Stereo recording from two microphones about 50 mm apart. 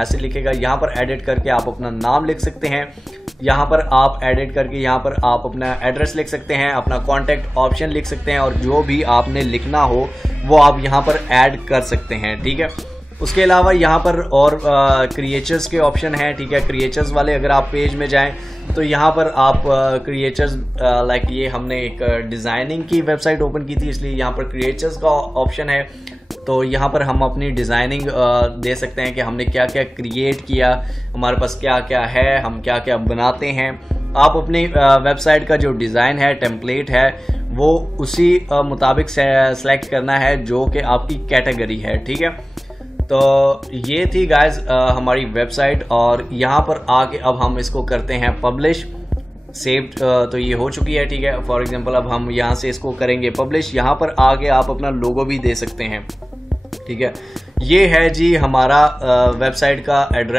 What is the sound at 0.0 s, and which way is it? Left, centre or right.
Speech, centre.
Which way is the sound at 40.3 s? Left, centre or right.
Centre.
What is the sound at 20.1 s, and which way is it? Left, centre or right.
Speech, centre.